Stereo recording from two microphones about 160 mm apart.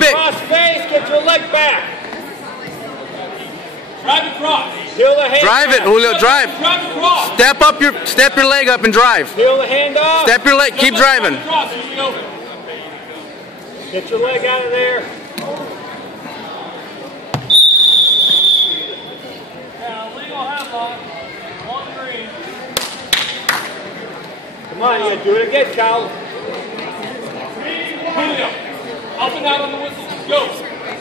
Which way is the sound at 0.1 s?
35° left (ahead or behind).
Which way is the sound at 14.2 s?
40° left (ahead or behind).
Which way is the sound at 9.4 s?
40° left (ahead or behind).